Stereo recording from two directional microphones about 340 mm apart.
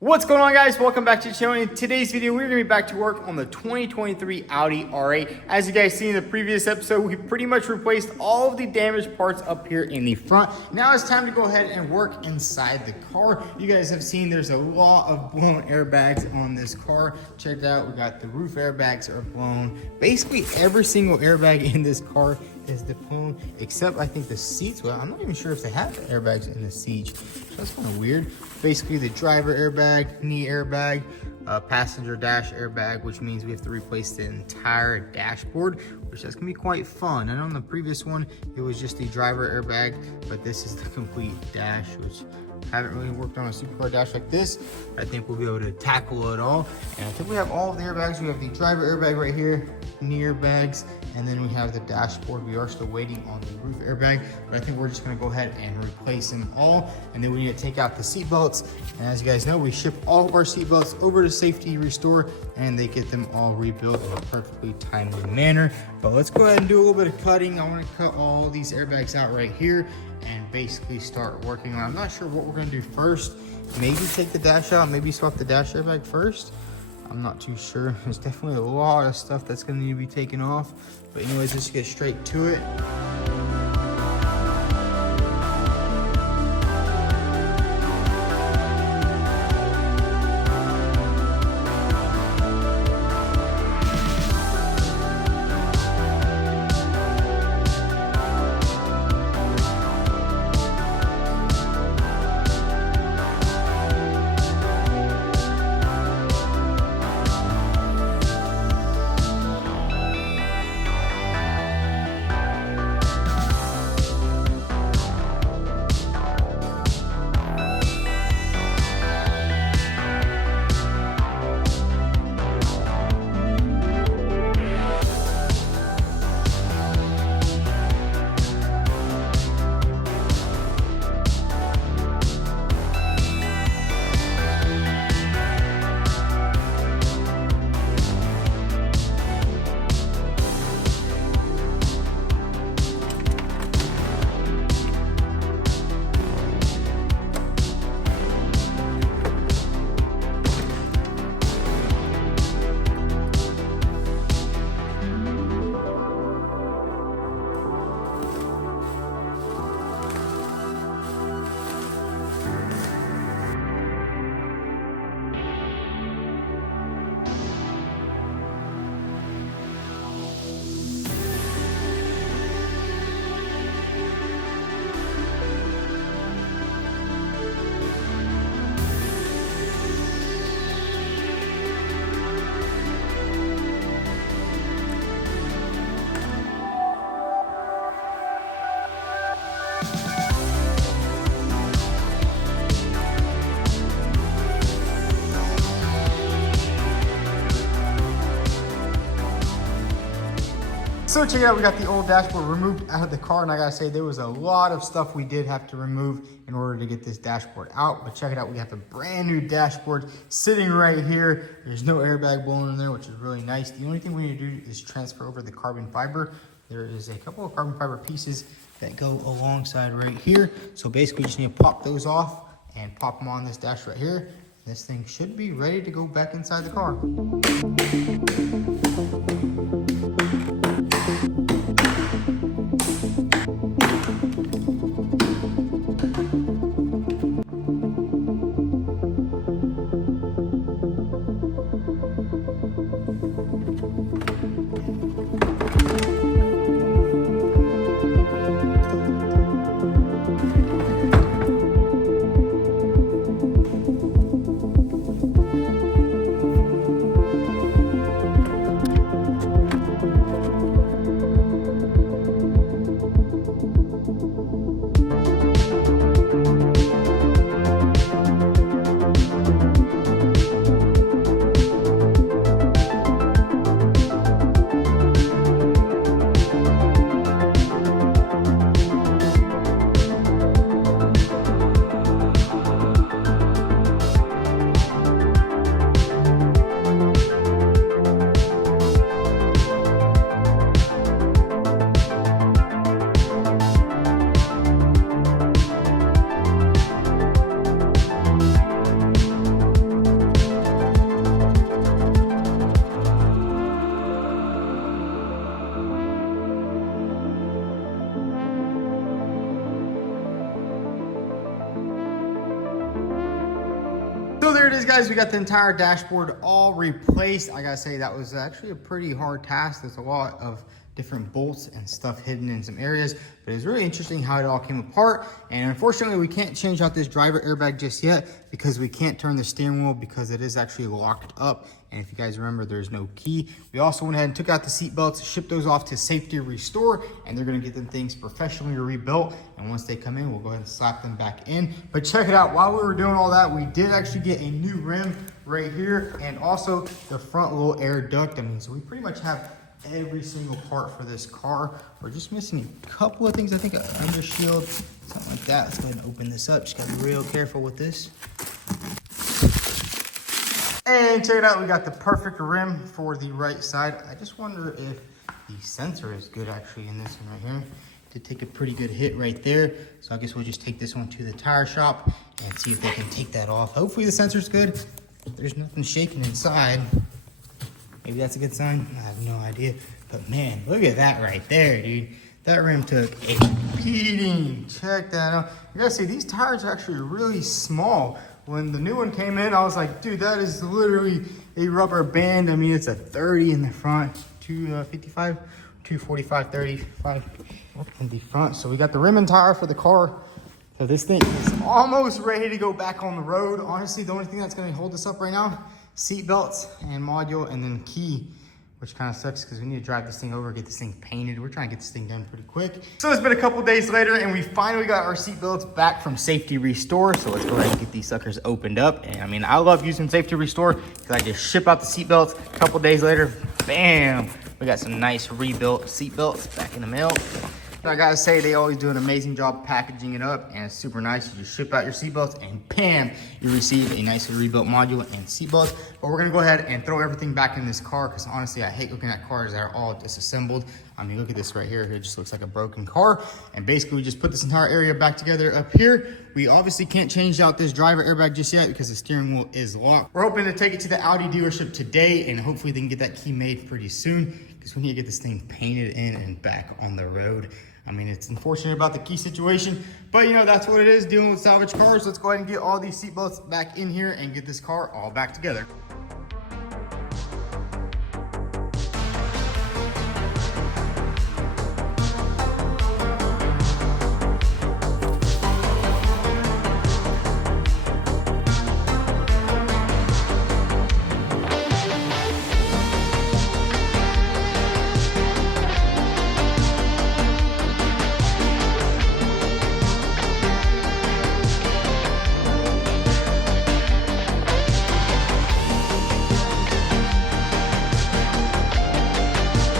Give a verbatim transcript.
What's going on, guys? Welcome back to the channel. In today's video, we're gonna be back to work on the twenty twenty-three Audi R eight. As you guys see in the previous episode, we pretty much replaced all of the damaged parts up here in the front. Now it's time to go ahead and work inside the car. You guys have seen there's a lot of blown airbags on this car. Check it out. We got the roof airbags are blown. Basically every single airbag in this car is blown, except I think the seats. Well, I'm not even sure if they have airbags in the seats. So that's kind of weird. Basically the driver airbag, knee airbag, uh, passenger dash airbag, which means we have to replace the entire dashboard, which that's gonna be quite fun. I know in the previous one it was just the driver airbag, but this is the complete dash, which I haven't really worked on a supercar dash like this. I think we'll be able to tackle it all. And I think we have all of the airbags. We have the driver airbag right here, knee airbags, and then we have the dashboard. We are still waiting on the roof airbag, but I think we're just gonna go ahead and replace them all. And then we need to take out the seat belts. And as you guys know, we ship all of our seat belts over to Safety Restore, and they get them all rebuilt in a perfectly timely manner. But let's go ahead and do a little bit of cutting. I wanna cut all these airbags out right here and basically start working on. I'm not sure what we're gonna do first. Maybe take the dash out, maybe swap the dash airbag first. I'm not too sure. There's definitely a lot of stuff that's gonna need to be taken off. But anyways, let's get straight to it. So check it out, we got the old dashboard removed out of the car, and I gotta say there was a lot of stuff we did have to remove in order to get this dashboard out. But check it out, we have a brand new dashboard sitting right here. There's no airbag blown in there, which is really nice. The only thing we need to do is transfer over the carbon fiber. There is a couple of carbon fiber pieces that go alongside right here. So basically, we just need to pop those off and pop them on this dash right here. This thing should be ready to go back inside the car. So there it is, guys. We got the entire dashboard all replaced. I gotta say, that was actually a pretty hard task. There's a lot of different bolts and stuff hidden in some areas, but it's really interesting how it all came apart. And unfortunately, we can't change out this driver airbag just yet because we can't turn the steering wheel because it is actually locked up. And if you guys remember, there's no key. We also went ahead and took out the seat belts, shipped those off to Safety Restore, and they're gonna get them things professionally rebuilt. And once they come in, we'll go ahead and slap them back in. But check it out, while we were doing all that, we did actually get a new rim right here, and also the front little air duct. I mean, so we pretty much have every single part for this car. We're just missing a couple of things. I think an under shield, something like that. Let's go ahead and open this up. Just gotta be real careful with this. And check it out, we got the perfect rim for the right side. I just wonder if the sensor is good actually in this one right here. Did take a pretty good hit right there. So I guess we'll just take this one to the tire shop and see if they can take that off. Hopefully the sensor's good. There's nothing shaking inside. Maybe that's a good sign. I have no idea. But man, look at that right there, dude. That rim took a beating. Check that out. You gotta see, these tires are actually really small. When the new one came in, I was like, dude, that is literally a rubber band. I mean, it's a thirty in the front, two fifty-five, two forty-five, thirty-five in the front. So we got the rim and tire for the car. So this thing is almost ready to go back on the road. Honestly, the only thing that's gonna hold us up right now, seat belts and module, and then key, which kind of sucks because we need to drive this thing over, get this thing painted. We're trying to get this thing done pretty quick. So it's been a couple days later and we finally got our seat belts back from Safety Restore. So let's go ahead and get these suckers opened up. And I mean, I love using Safety Restore because I just ship out the seat belts. A couple days later, bam, we got some nice rebuilt seat belts back in the mail. So I gotta say, they always do an amazing job packaging it up, and it's super nice. You just ship out your seatbelts and bam, you receive a nicely rebuilt module and seatbelts. But we're gonna go ahead and throw everything back in this car because honestly, I hate looking at cars that are all disassembled. I mean, look at this right here. It just looks like a broken car. And basically, we just put this entire area back together up here. We obviously can't change out this driver airbag just yet because the steering wheel is locked. We're hoping to take it to the Audi dealership today, and hopefully they can get that key made pretty soon because we need to get this thing painted in and back on the road. I mean, it's unfortunate about the key situation, but you know, that's what it is dealing with salvage cars. Let's go ahead and get all these seatbelts back in here and get this car all back together.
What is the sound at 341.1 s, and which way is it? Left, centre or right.
A man's voice, left.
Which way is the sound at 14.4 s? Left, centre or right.
Left.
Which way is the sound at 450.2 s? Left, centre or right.
Centre.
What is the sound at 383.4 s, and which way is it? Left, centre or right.
A man's voice, centre.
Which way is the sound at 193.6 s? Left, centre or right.
Centre.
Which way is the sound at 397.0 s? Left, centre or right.
Centre.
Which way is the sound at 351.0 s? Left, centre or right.
Centre.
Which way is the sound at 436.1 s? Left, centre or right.
Centre.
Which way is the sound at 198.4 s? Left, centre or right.
Centre.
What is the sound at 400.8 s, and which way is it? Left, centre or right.
Speech, centre.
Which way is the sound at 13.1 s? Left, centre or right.
Left.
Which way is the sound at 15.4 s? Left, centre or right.
Left.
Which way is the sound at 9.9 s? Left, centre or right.
Left.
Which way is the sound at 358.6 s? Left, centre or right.
Centre.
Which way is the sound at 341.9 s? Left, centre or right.
Centre.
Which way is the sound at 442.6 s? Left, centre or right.
Centre.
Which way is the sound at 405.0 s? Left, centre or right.
Centre.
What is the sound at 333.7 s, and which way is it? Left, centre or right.
A man's voice, centre.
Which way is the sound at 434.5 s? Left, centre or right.
Centre.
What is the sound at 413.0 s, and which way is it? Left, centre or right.
Speech, centre.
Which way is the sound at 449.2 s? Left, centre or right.
Left.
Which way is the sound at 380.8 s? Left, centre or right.
Centre.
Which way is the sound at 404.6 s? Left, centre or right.
Centre.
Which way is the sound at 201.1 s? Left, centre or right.
Centre.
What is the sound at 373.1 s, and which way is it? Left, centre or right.
A man's voice, centre.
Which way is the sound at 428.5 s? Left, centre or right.
Centre.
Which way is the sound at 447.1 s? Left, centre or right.
Centre.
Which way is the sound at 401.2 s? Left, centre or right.
Centre.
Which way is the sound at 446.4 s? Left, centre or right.
Left.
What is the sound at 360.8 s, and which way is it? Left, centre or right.
Speech, centre.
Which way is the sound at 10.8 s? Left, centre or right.
Centre.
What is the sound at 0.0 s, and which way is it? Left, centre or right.
A man's voice, centre.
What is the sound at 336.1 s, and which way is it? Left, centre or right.
A man's voice, centre.